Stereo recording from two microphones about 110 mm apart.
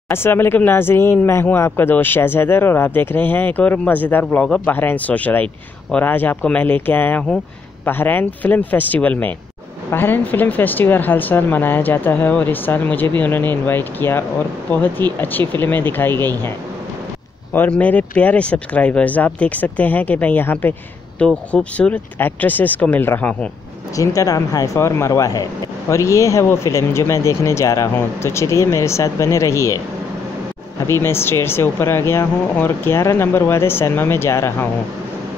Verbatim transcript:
अस्सलाम वालेकुम नाज़रीन, मैं हूं आपका दोस्त शहज़ हैदर और आप देख रहे हैं एक और मज़ेदार ब्लॉग ऑफ बहरैन सोशलाइट। और आज आपको मैं लेके आया हूं बहरैन फ़िल्म फेस्टिवल में। बहरैन फ़िल्म फेस्टिवल हर साल मनाया जाता है और इस साल मुझे भी उन्होंने इनवाइट किया और बहुत ही अच्छी फ़िल्में दिखाई गई हैं। और मेरे प्यारे सब्सक्राइबर्स, आप देख सकते हैं कि मैं यहाँ पे दो खूबसूरत एक्ट्रेसेस को मिल रहा हूँ जिनका नाम हाइफा और मरवा है। और ये है वो फ़िल्म जो मैं देखने जा रहा हूँ, तो चलिए मेरे साथ बने रहिए। अभी मैं स्टेयर से ऊपर आ गया हूँ और ग्यारह नंबर वाले सिनेमा में जा रहा हूँ।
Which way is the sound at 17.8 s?
15° left (ahead or behind).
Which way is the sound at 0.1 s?
20° left (ahead or behind).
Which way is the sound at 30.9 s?
20° left (ahead or behind).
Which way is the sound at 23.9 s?
30° left (ahead or behind).